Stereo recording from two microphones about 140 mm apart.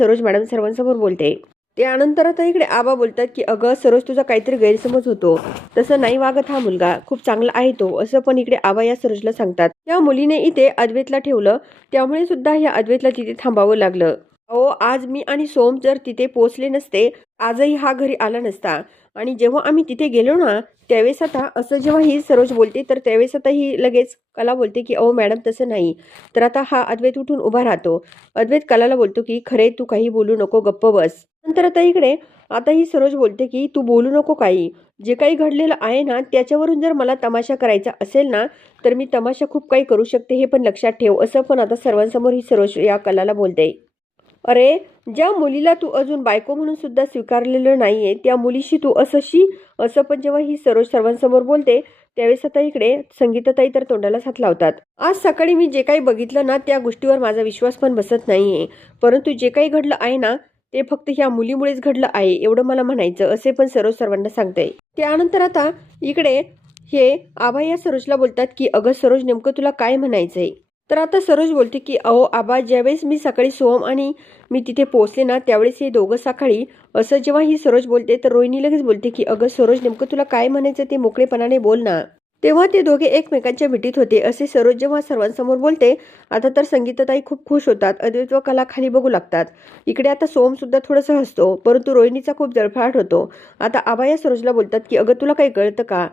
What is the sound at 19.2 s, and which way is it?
Speech, 10° left (ahead or behind).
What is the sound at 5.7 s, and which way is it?
Speech, 10° left (ahead or behind).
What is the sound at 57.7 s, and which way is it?
A woman's voice, 10° left (ahead or behind).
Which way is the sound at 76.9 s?
15° left (ahead or behind).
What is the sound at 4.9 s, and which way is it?
Speech, 30° left (ahead or behind).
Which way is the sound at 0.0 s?
10° left (ahead or behind).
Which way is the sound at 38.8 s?
10° left (ahead or behind).